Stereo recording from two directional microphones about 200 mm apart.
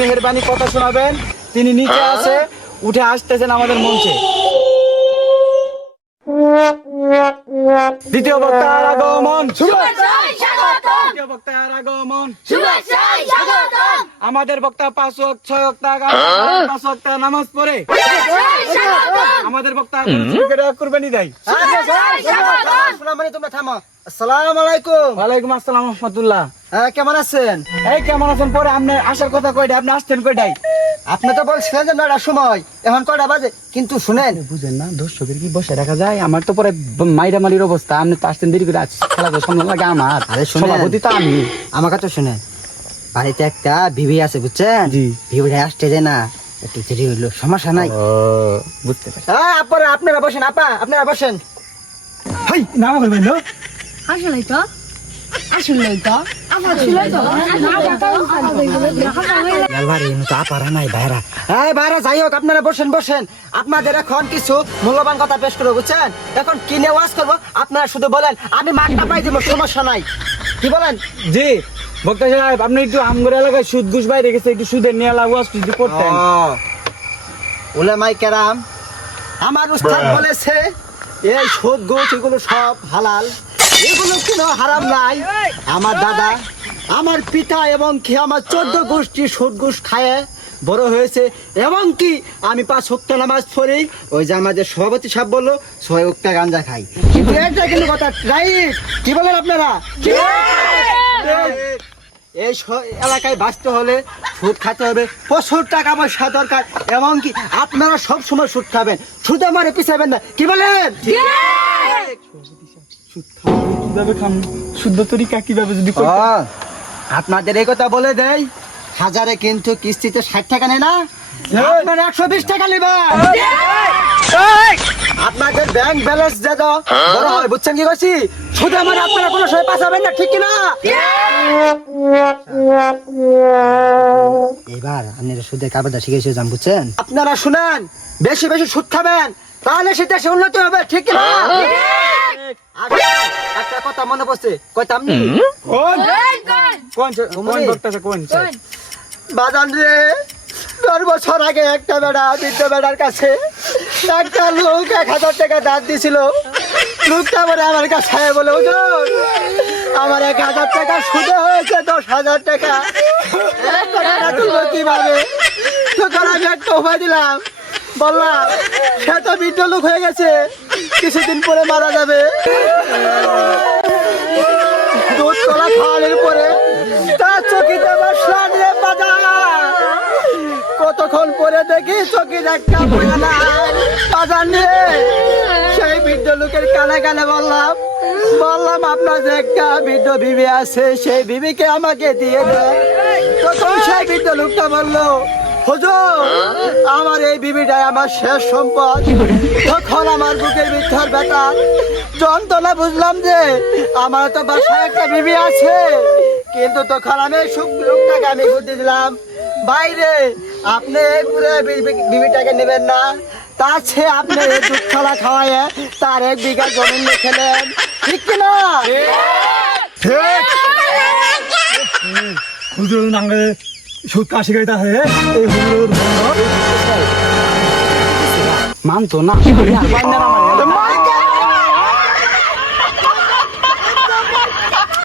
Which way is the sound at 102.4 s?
20° right (ahead or behind).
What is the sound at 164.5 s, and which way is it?
Snicker, centre (ahead or behind).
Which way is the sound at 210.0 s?
5° left (ahead or behind).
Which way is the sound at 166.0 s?
Centre (ahead or behind).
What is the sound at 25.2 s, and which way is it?
Speech, 20° right (ahead or behind).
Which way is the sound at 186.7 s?
Centre (ahead or behind).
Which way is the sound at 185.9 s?
Centre (ahead or behind).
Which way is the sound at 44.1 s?
25° left (ahead or behind).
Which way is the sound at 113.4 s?
Centre (ahead or behind).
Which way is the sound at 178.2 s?
10° left (ahead or behind).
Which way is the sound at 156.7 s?
Centre (ahead or behind).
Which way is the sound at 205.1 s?
Centre (ahead or behind).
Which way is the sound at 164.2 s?
Centre (ahead or behind).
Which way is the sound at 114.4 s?
5° right (ahead or behind).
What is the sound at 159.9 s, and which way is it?
Speech, 25° left (ahead or behind).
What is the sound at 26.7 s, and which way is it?
Speech, centre (ahead or behind).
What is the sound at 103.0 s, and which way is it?
Speech, centre (ahead or behind).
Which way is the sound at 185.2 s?
20° left (ahead or behind).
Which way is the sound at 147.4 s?
Centre (ahead or behind).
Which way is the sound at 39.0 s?
Centre (ahead or behind).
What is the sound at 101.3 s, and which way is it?
Speech, 30° right (ahead or behind).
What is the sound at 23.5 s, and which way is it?
Speech, 5° right (ahead or behind).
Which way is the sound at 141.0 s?
Centre (ahead or behind).